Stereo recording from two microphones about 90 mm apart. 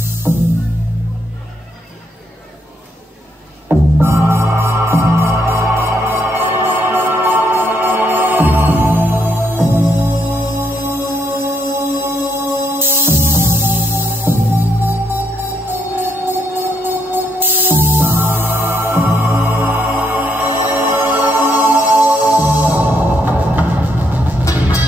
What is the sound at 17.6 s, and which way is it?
Music, 25° right (ahead or behind).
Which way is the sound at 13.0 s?
30° right (ahead or behind).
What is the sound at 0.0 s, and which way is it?
Music, 25° right (ahead or behind).